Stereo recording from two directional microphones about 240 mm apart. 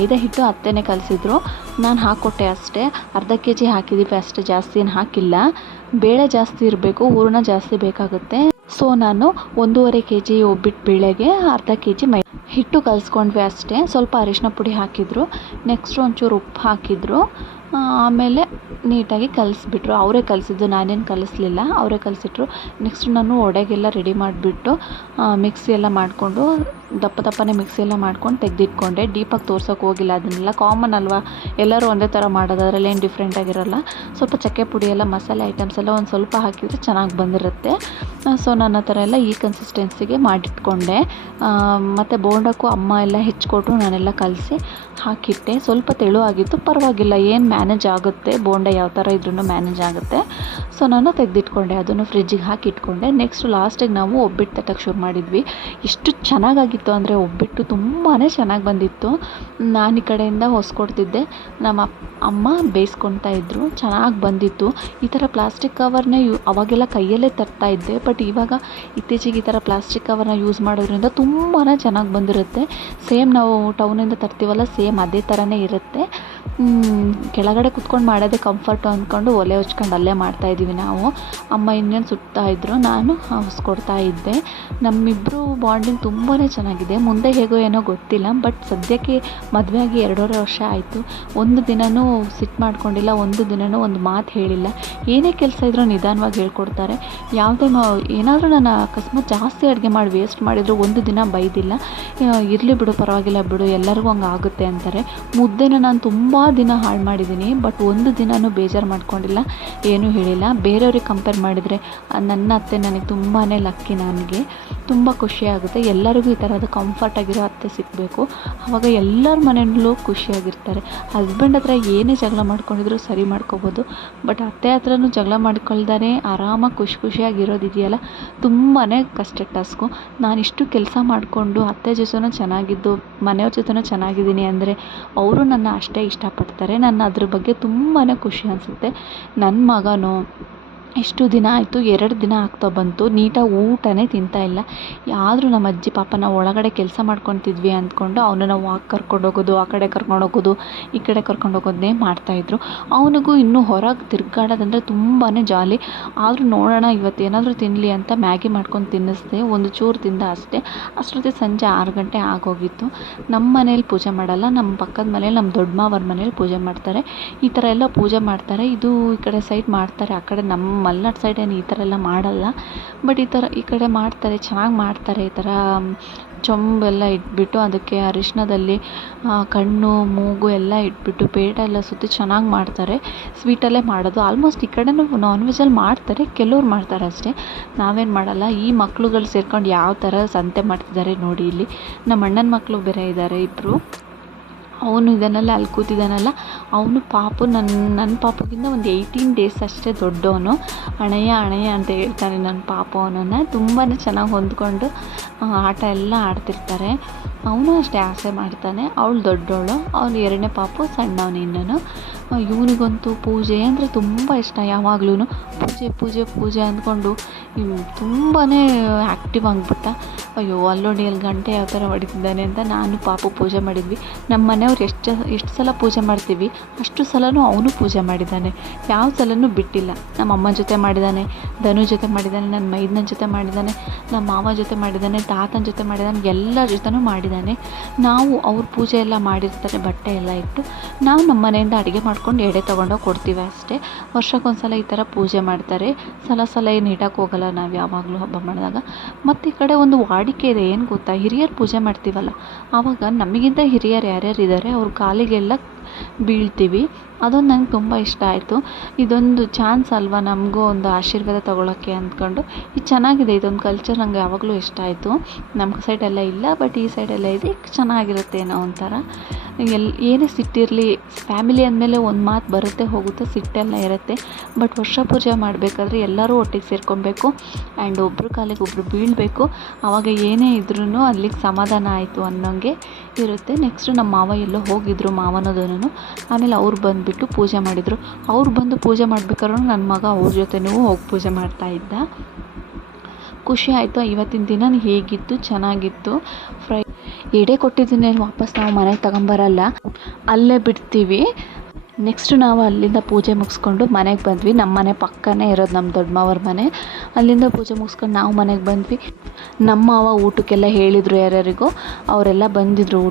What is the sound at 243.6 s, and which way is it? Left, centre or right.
A woman's voice, right.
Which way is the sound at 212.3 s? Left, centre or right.
Right.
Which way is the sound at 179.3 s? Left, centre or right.
Right.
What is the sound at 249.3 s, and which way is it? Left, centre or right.
A woman's voice, right.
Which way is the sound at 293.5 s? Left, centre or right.
Right.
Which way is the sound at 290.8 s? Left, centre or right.
Right.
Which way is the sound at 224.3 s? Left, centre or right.
Right.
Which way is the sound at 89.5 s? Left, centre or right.
Right.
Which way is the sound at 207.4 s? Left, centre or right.
Right.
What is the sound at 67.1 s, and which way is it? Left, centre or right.
Speech, right.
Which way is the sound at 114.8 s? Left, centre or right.
Right.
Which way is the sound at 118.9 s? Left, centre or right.
Right.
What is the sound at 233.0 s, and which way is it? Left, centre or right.
A woman's voice, right.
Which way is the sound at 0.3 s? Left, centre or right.
Right.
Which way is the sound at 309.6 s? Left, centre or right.
Right.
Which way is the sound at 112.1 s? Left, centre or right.
Right.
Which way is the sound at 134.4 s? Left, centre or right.
Right.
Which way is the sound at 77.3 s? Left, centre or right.
Right.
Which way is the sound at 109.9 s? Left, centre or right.
Right.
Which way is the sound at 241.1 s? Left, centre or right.
Right.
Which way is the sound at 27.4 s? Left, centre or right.
Right.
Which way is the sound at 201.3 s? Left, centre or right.
Right.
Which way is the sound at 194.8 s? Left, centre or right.
Right.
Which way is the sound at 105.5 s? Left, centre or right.
Right.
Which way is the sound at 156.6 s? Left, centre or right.
Right.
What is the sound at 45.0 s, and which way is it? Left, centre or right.
A woman's voice, right.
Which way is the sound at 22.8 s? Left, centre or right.
Right.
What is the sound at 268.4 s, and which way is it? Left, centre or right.
A woman's voice, right.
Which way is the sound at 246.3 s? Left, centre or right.
Right.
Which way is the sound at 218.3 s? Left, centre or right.
Right.